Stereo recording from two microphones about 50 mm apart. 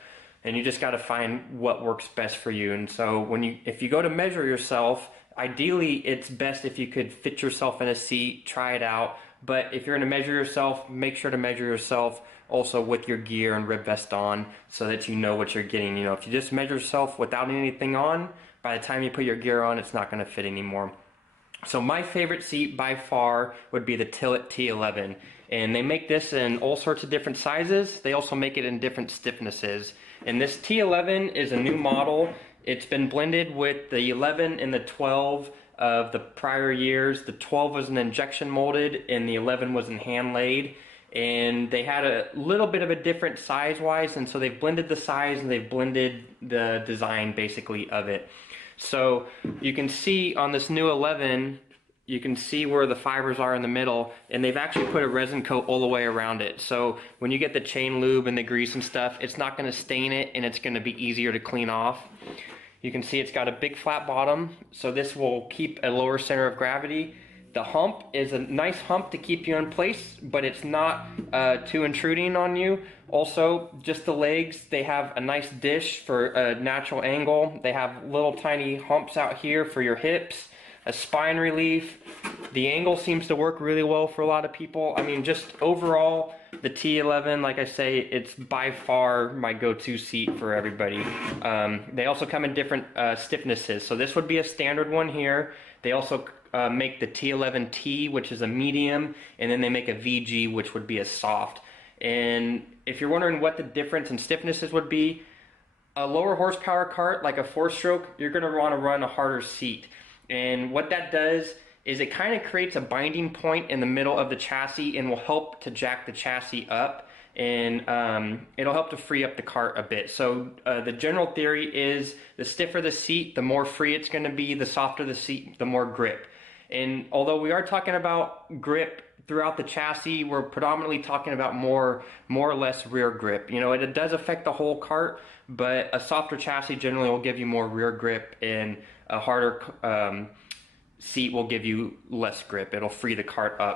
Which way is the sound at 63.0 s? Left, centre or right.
Left.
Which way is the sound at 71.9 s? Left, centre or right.
Left.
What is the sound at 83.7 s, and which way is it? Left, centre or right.
Speech, left.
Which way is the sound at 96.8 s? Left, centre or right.
Left.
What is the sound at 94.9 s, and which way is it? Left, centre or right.
Speech, centre.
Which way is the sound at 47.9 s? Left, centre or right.
Right.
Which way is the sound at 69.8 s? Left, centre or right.
Centre.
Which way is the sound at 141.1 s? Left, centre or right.
Left.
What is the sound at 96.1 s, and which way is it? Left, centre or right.
Speech, centre.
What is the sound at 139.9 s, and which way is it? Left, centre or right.
Speech, centre.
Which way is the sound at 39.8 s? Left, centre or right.
Right.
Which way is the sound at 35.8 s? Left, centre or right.
Right.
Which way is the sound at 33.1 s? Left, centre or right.
Left.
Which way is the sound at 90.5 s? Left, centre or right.
Centre.